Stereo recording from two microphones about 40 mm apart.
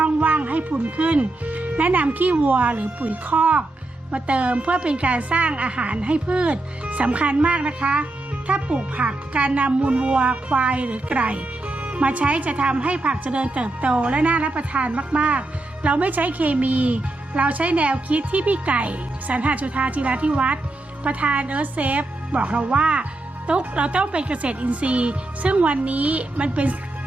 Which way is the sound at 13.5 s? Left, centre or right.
Right.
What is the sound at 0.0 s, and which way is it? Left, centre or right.
A woman's voice, right.